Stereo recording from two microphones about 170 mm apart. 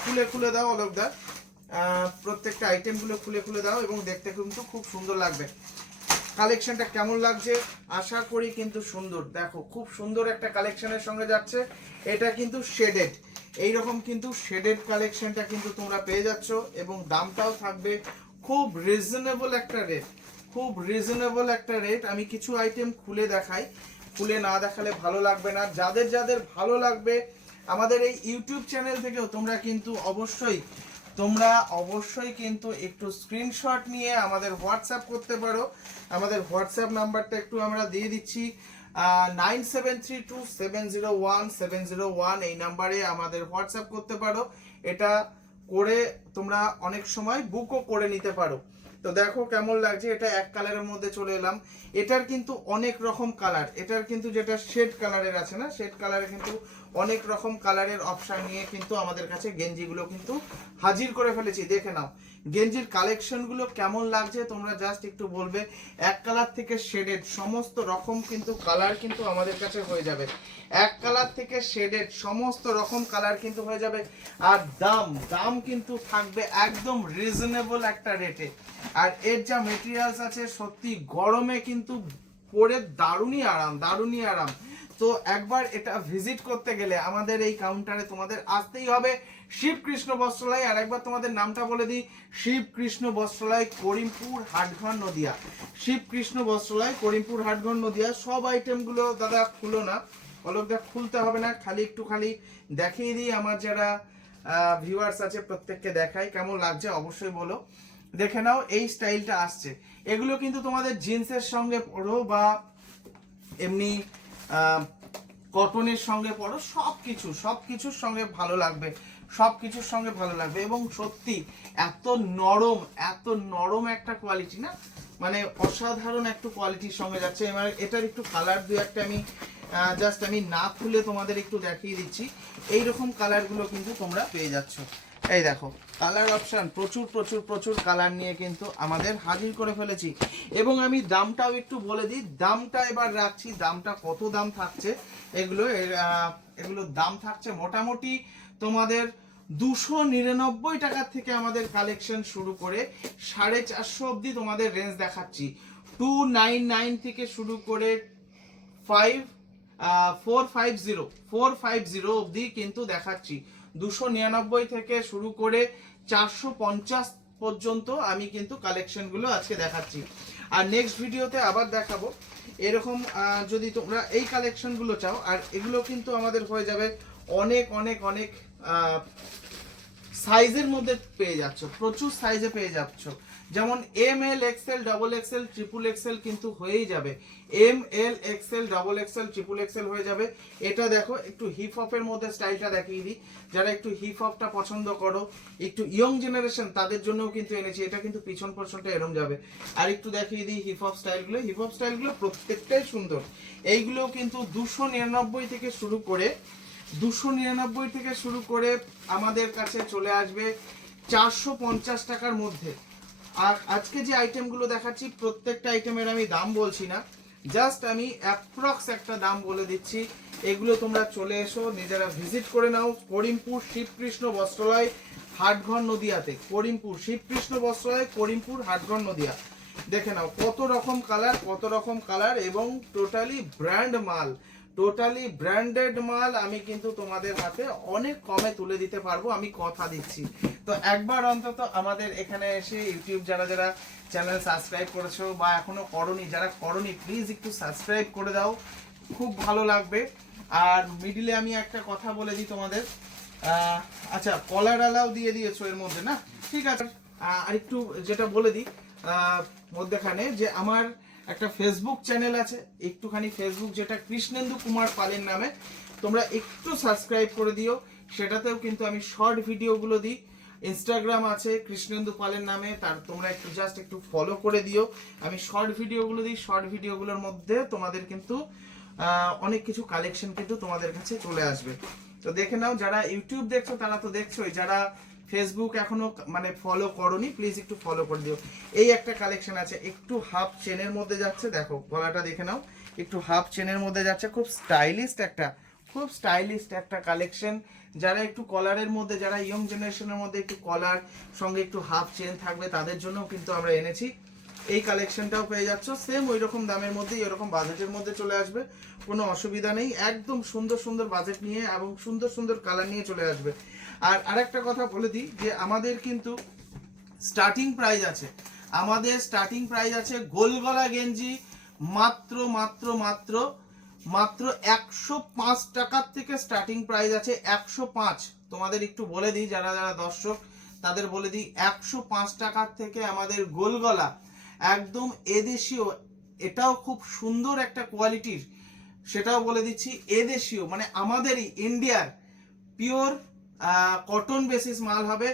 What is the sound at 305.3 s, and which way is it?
Speech, 15° left (ahead or behind).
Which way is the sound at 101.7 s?
15° left (ahead or behind).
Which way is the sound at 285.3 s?
15° left (ahead or behind).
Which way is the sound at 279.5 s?
15° left (ahead or behind).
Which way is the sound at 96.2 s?
10° left (ahead or behind).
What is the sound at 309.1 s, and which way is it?
Speech, 15° left (ahead or behind).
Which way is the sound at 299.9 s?
15° left (ahead or behind).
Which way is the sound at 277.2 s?
15° left (ahead or behind).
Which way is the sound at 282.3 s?
15° left (ahead or behind).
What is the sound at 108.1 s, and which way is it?
Speech, 15° left (ahead or behind).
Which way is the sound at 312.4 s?
15° left (ahead or behind).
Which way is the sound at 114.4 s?
15° left (ahead or behind).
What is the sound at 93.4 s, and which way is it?
Speech, 10° left (ahead or behind).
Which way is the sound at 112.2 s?
10° left (ahead or behind).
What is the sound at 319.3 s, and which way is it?
Speech, 10° left (ahead or behind).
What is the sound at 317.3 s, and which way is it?
Speech, 10° left (ahead or behind).